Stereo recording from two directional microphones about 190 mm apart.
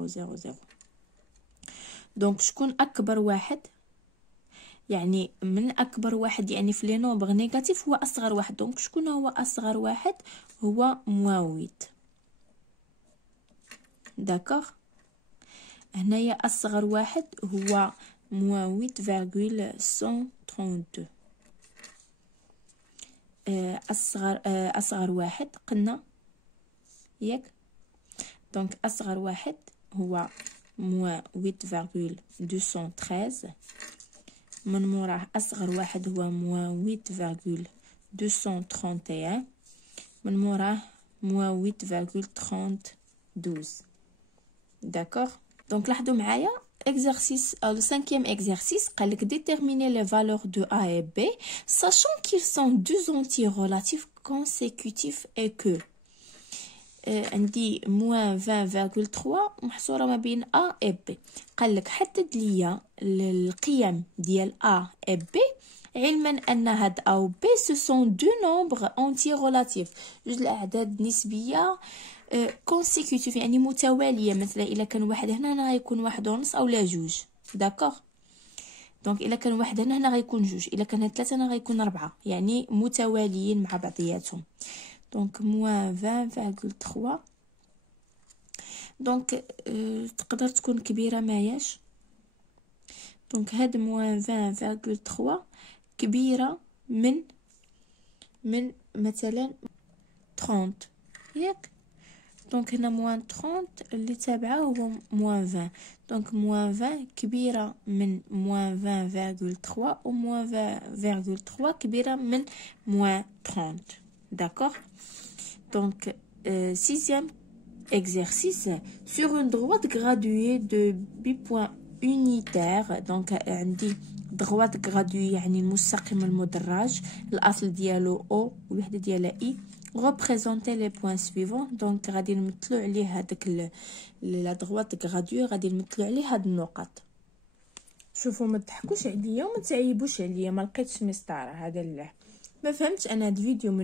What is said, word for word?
زيرو زيرو. دونك شكون اكبر واحد؟ يعني من اكبر واحد يعني في لي نومبر نيجاتيف هو اصغر واحد. دونك شكون هو اصغر واحد؟ هو موان ثمانية. داكوغ. هنايا اصغر واحد هو موان ثمانية فاصلة مية واثنين وثلاثين. اصغر اصغر واحد قلنا ياك. دونك اصغر واحد هو موان ثمانية فاصلة مئتين وثلاثة عشر. من موراه اصغر واحد هو موان ثمانية فاصلة مئتين وثلاثة وثلاثين. من موراه موان ثمانية فاصلة اثنين وثلاثين. داكوغ. دونك لاحظوا معايا exercice euh, le cinquième exercice قال لك déterminer les valeurs de A et B sachant qu'ils sont deux entiers relatifs consécutifs et que عندي موان عشرين فاصلة ثلاثة محصوره ما بين A et B. قال لك حدد لي القيم ديال A et B علما ان هاد A و B ce sont deux nombres entiers relatifs جوج الاعداد نسبيه كونسيكوتيف يعني متواليه. مثلا الا كان واحد هنا غيكون واحد ونص او لا جوج. داكوغ. دونك الا كان واحد هنا غيكون جوج، الا كان ثلاثه هنا غيكون اربعه، يعني متواليين مع بعضياتهم. دونك موان عشرين فاصلة ثلاثة. دونك أه تقدر تكون كبيره ماياش. دونك هاد موان عشرين فاصلة ثلاثة كبيره من من مثلا ثلاثين ياك. دونك هنا موان ثلاثين اللي تابعه هو موان عشرين. دونك موان عشرين كبيره من موان عشرين فاصلة ثلاثة و موان عشرين فاصلة ثلاثة كبيره من موان ثلاثين. داكوغ. دونك euh, sixième exercice sur une droite graduée de bipoint unitaire. دونك عندي droite graduée يعني المستقيم المدرج الاصل ديالو او والوحده ديالها اي. représenter les points suivants. دونك غادي نمثلو عليه هذاك لا droite graduée غادي نمثلو عليه هاد النقط. شوفوا ما تضحكوش عليا وما تعيبوش عليا، ما لقيتش مسطره هذا اللعب، ما فهمتش انا هاد الفيديو.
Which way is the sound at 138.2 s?
15° right (ahead or behind).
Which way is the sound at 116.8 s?
35° right (ahead or behind).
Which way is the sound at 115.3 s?
35° right (ahead or behind).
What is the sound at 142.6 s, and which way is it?
Speech, 20° right (ahead or behind).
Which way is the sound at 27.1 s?
35° right (ahead or behind).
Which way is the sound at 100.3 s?
50° right (ahead or behind).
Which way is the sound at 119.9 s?
30° right (ahead or behind).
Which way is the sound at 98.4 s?
30° right (ahead or behind).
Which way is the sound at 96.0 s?
35° right (ahead or behind).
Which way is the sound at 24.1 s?
35° right (ahead or behind).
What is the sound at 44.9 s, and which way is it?
Speech, 35° right (ahead or behind).